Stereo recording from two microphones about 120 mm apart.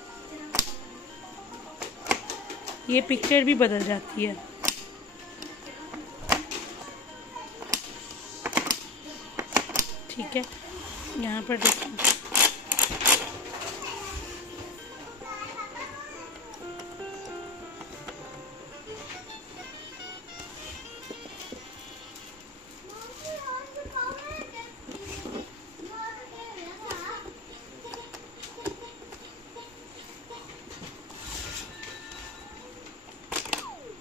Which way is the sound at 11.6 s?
15° right (ahead or behind).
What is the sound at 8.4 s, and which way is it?
Music, 15° right (ahead or behind).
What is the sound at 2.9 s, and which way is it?
Speech, 15° left (ahead or behind).